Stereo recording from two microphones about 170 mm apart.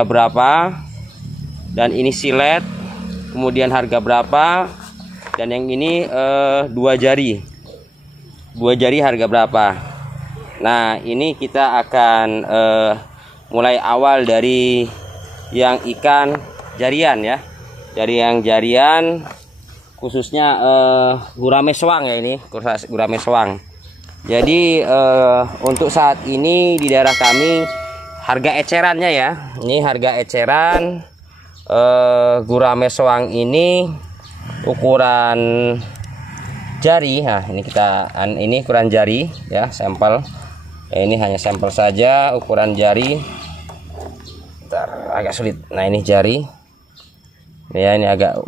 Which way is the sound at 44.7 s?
10° right (ahead or behind).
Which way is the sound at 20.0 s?
30° left (ahead or behind).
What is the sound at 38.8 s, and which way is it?
Speech, 15° right (ahead or behind).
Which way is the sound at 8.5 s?
Centre (ahead or behind).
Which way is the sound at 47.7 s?
15° right (ahead or behind).